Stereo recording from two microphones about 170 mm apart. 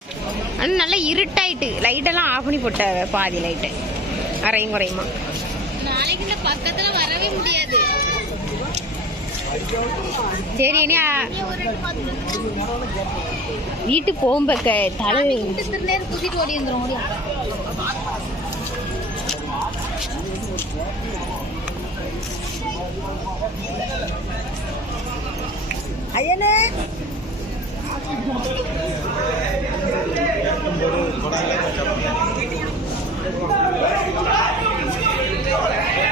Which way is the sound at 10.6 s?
15° right (ahead or behind).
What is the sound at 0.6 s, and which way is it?
A woman's voice, 5° right (ahead or behind).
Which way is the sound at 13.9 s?
10° left (ahead or behind).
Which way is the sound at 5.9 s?
75° right (ahead or behind).